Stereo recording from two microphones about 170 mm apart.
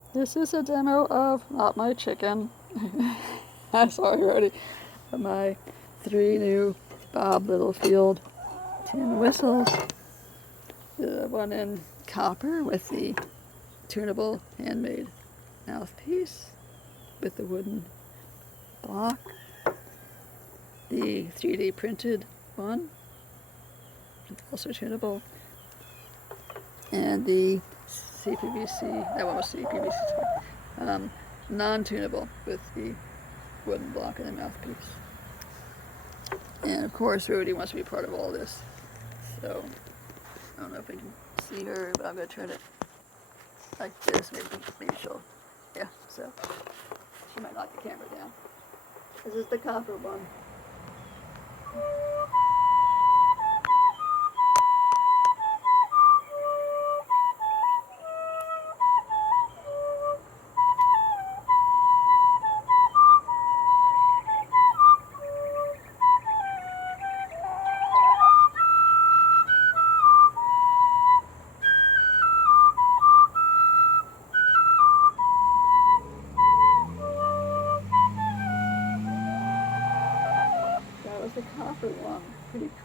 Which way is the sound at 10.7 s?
10° left (ahead or behind).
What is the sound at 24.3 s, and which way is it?
Speech, 5° right (ahead or behind).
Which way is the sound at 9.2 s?
10° right (ahead or behind).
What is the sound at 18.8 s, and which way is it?
Speech, 15° right (ahead or behind).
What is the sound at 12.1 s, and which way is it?
Speech, centre (ahead or behind).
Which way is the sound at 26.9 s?
25° right (ahead or behind).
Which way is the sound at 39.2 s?
10° right (ahead or behind).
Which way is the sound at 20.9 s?
10° right (ahead or behind).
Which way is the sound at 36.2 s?
25° right (ahead or behind).